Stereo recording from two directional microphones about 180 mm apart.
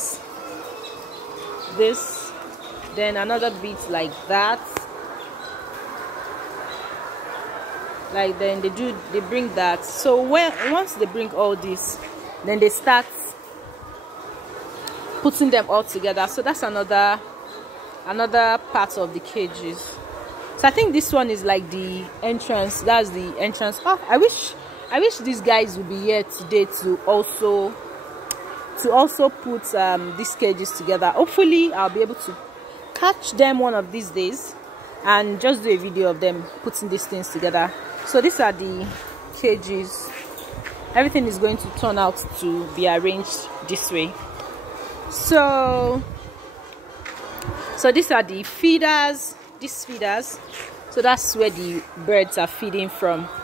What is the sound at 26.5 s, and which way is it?
A woman's voice, 10° right (ahead or behind).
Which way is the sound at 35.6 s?
15° right (ahead or behind).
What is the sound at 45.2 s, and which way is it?
Speech, 20° right (ahead or behind).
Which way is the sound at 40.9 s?
10° right (ahead or behind).